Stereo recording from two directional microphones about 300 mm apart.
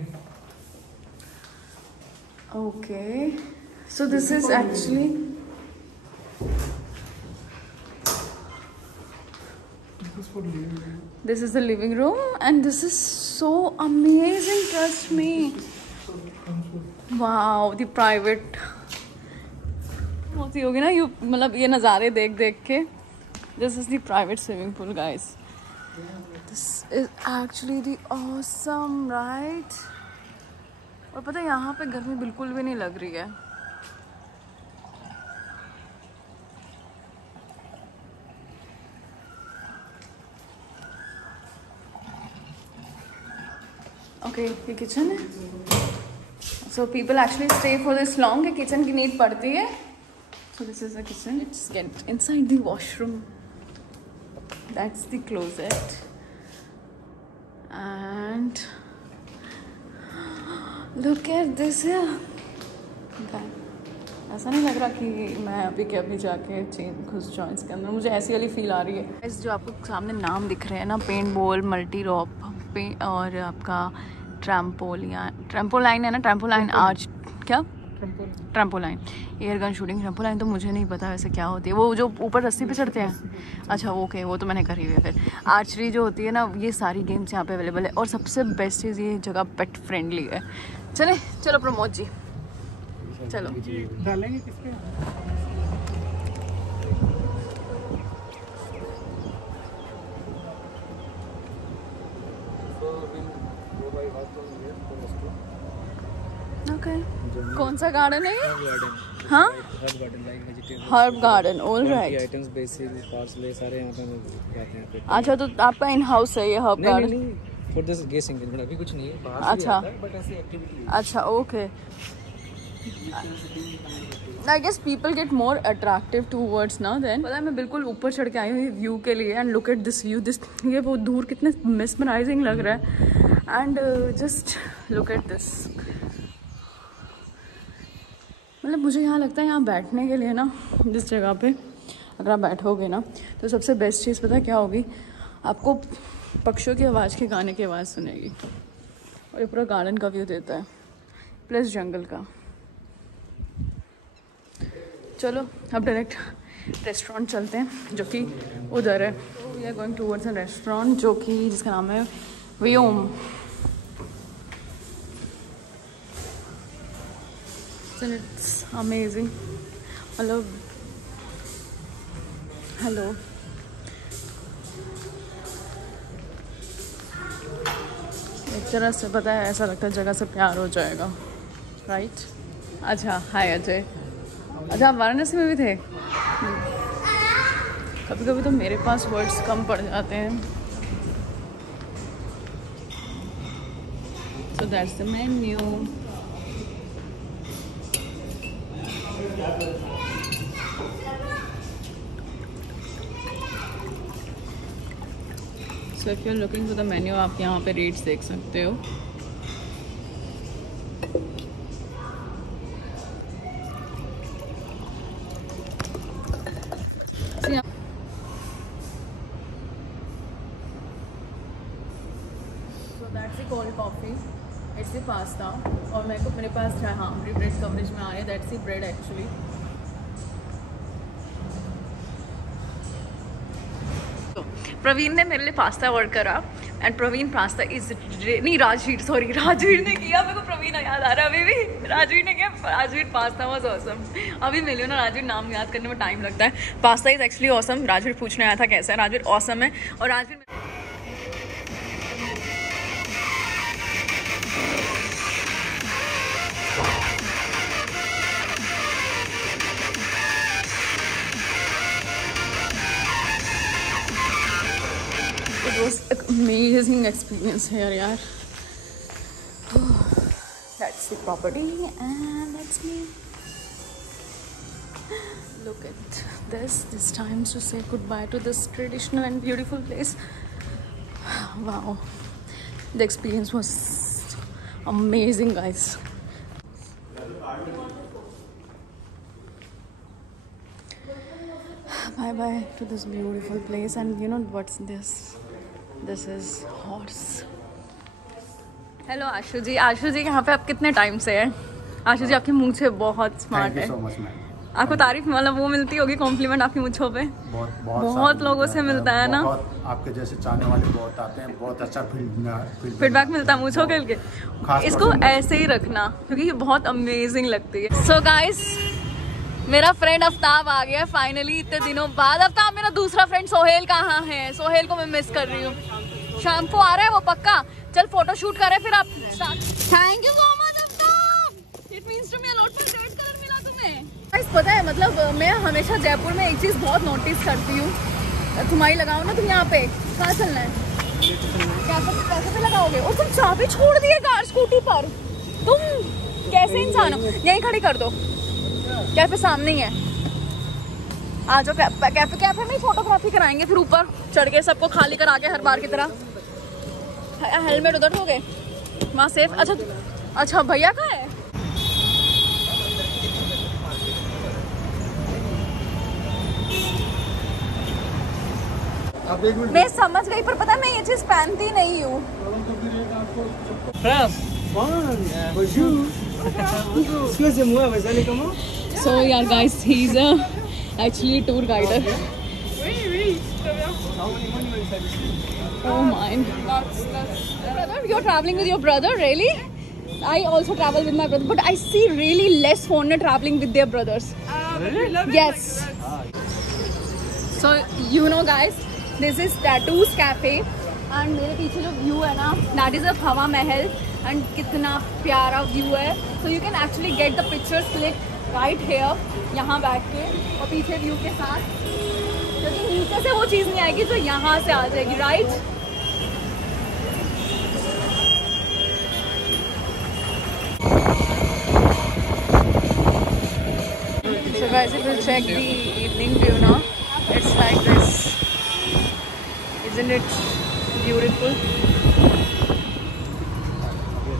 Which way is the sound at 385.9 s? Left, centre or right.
Centre.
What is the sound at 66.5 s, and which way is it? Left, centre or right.
A woman's voice, right.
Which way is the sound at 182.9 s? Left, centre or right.
Centre.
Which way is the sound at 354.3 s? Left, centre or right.
Centre.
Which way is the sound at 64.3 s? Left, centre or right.
Centre.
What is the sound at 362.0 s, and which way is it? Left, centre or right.
Vehicle, centre.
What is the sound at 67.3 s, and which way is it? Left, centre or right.
Speech, centre.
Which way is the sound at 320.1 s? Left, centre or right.
Centre.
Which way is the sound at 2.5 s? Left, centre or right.
Centre.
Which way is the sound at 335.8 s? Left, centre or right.
Centre.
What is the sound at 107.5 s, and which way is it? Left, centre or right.
Speech, centre.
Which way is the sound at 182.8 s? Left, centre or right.
Centre.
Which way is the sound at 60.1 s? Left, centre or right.
Centre.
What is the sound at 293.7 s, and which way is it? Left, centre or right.
A woman's voice, centre.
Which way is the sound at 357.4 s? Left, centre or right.
Centre.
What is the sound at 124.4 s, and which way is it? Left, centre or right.
Speech, centre.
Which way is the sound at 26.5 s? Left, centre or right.
Centre.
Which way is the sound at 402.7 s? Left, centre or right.
Centre.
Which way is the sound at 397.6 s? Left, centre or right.
Right.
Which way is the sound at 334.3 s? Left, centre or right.
Centre.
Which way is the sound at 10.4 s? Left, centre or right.
Centre.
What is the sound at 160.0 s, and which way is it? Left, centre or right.
A woman's voice, centre.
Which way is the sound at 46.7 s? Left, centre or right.
Centre.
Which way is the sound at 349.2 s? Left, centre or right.
Centre.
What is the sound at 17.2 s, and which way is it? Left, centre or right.
A woman's voice, centre.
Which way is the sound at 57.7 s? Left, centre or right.
Centre.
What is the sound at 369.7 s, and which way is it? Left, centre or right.
A woman's voice, centre.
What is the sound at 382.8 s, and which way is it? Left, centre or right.
Music, centre.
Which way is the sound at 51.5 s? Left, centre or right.
Centre.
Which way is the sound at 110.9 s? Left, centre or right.
Centre.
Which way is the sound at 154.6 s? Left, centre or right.
Centre.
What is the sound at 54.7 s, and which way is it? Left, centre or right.
Speech, centre.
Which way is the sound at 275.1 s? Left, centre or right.
Centre.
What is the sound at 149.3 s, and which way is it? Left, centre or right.
A woman's voice, right.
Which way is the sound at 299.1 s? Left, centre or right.
Centre.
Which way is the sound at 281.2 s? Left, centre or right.
Centre.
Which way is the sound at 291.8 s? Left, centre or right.
Centre.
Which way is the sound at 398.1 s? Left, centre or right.
Centre.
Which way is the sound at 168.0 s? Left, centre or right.
Centre.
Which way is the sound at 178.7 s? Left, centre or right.
Centre.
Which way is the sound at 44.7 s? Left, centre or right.
Centre.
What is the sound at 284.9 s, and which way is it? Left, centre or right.
A woman's voice, centre.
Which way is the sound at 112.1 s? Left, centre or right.
Left.